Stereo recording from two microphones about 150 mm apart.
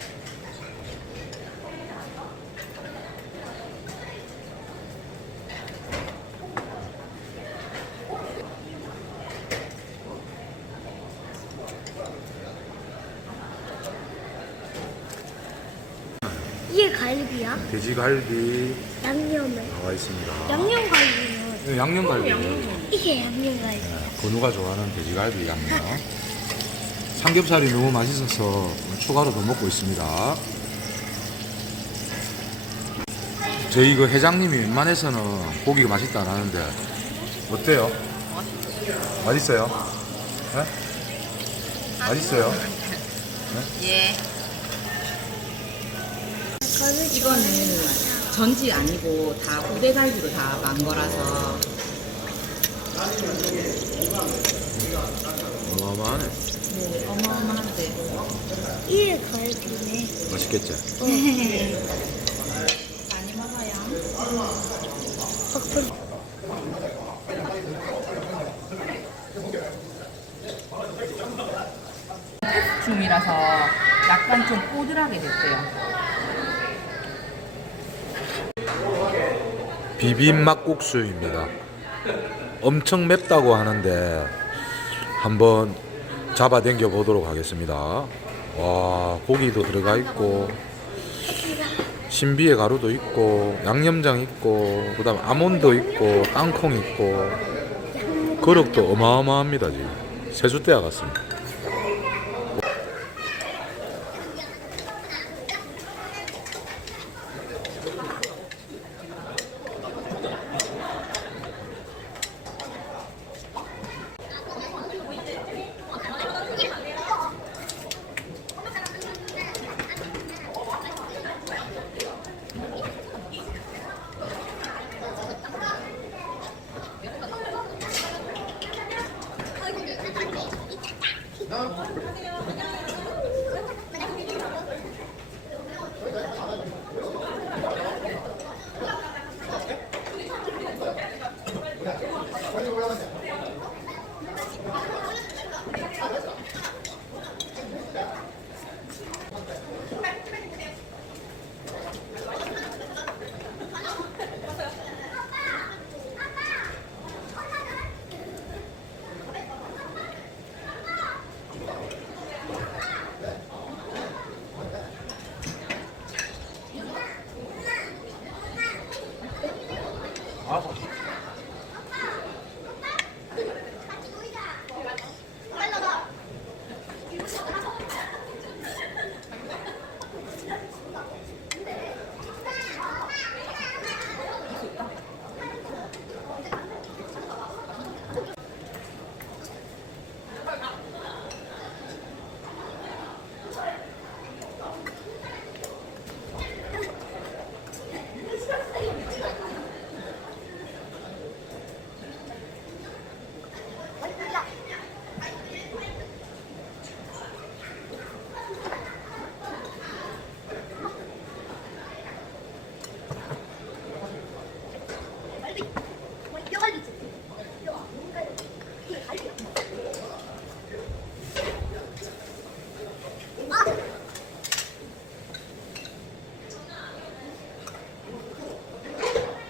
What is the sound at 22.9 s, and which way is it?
Speech, 55° left (ahead or behind).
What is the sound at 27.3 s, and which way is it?
A man's voice, 35° left (ahead or behind).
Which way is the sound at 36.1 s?
5° left (ahead or behind).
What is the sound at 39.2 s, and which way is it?
A man's voice, 20° left (ahead or behind).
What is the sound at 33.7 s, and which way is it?
A man's voice, 35° left (ahead or behind).